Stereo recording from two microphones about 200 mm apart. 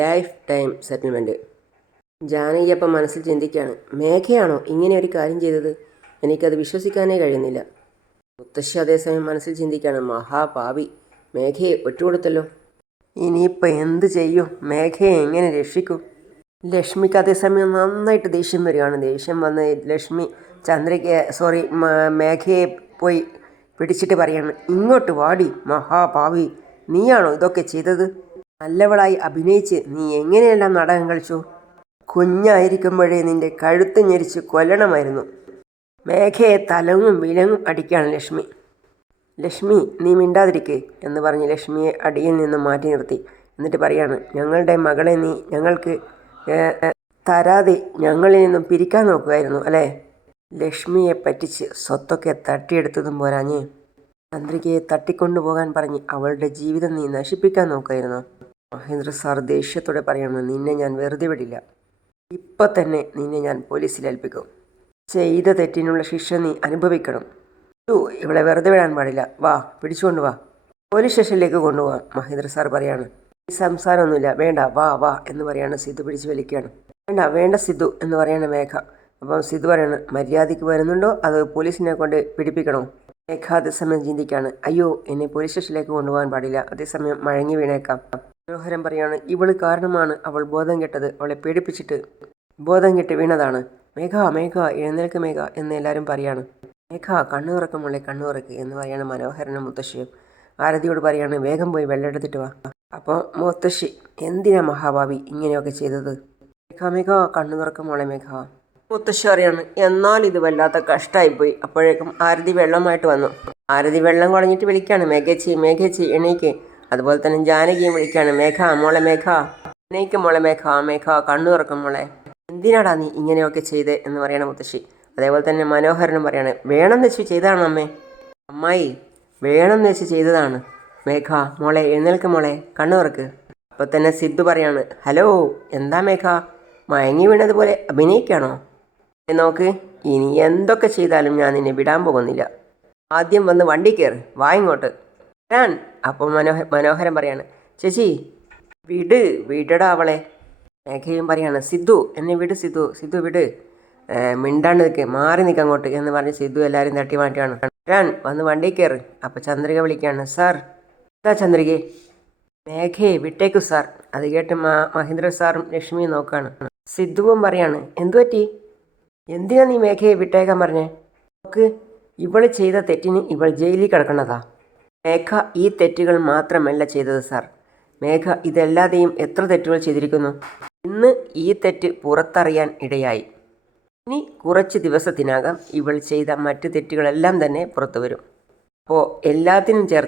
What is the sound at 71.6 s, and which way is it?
Speech, 10° right (ahead or behind).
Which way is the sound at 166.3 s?
5° right (ahead or behind).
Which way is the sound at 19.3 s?
Centre (ahead or behind).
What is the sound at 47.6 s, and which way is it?
Speech, 20° right (ahead or behind).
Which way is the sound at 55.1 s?
Centre (ahead or behind).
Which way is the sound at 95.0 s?
5° right (ahead or behind).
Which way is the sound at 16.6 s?
25° right (ahead or behind).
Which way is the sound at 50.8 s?
5° right (ahead or behind).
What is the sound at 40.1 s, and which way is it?
A woman's voice, 10° right (ahead or behind).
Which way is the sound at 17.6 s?
10° right (ahead or behind).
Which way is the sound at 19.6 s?
20° right (ahead or behind).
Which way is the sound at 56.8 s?
5° left (ahead or behind).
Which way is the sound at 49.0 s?
Centre (ahead or behind).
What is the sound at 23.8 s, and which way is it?
A woman's voice, 15° right (ahead or behind).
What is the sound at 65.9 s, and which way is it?
Speech, 5° left (ahead or behind).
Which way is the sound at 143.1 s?
10° right (ahead or behind).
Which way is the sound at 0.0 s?
10° right (ahead or behind).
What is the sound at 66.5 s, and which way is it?
Speech, 10° right (ahead or behind).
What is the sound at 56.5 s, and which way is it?
Speech, 10° right (ahead or behind).